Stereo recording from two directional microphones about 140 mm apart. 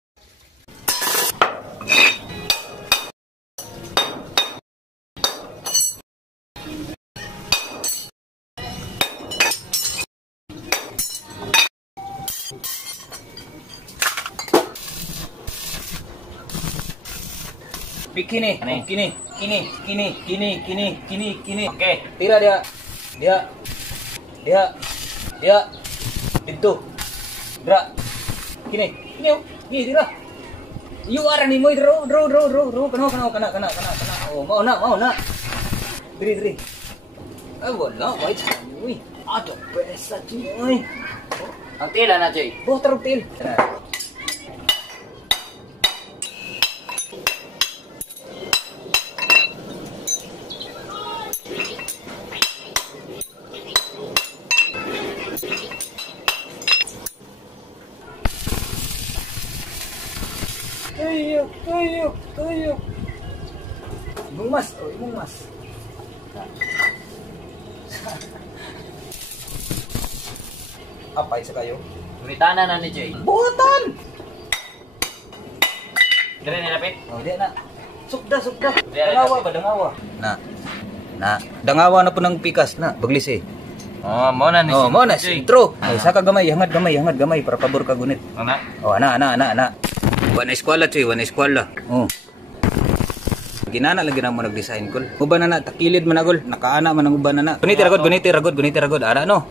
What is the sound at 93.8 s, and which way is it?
A man's voice, 10° right (ahead or behind).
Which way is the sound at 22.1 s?
25° left (ahead or behind).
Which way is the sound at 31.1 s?
20° left (ahead or behind).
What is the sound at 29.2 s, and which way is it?
A woman's voice, 30° left (ahead or behind).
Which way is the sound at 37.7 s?
30° left (ahead or behind).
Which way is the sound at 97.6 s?
5° left (ahead or behind).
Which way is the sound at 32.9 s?
15° left (ahead or behind).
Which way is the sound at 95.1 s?
20° right (ahead or behind).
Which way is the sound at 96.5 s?
25° right (ahead or behind).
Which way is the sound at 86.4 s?
20° left (ahead or behind).